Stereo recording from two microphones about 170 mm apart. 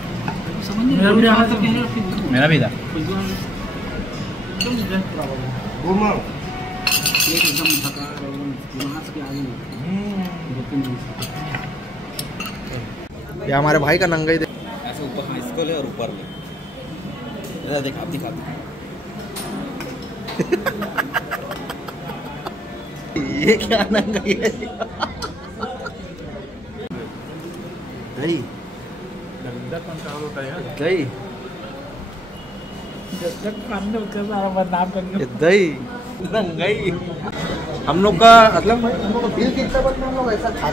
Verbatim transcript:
मेरा भी था। ये हमारे भाई का नंगा ही दे ऐसे ऊपर, हाँ इसको ले और ऊपर ले, दिखा दिखा ये क्या नंगा है दही दही दही नंगाई। हम लोग का मतलब हम लोग का बिल कितना बनता है, हम लोग ऐसा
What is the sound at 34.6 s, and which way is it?
A man's voice, 30° left (ahead or behind).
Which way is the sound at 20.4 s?
5° right (ahead or behind).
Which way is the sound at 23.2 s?
15° left (ahead or behind).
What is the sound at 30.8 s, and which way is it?
A man's voice, 5° right (ahead or behind).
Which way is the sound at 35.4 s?
5° right (ahead or behind).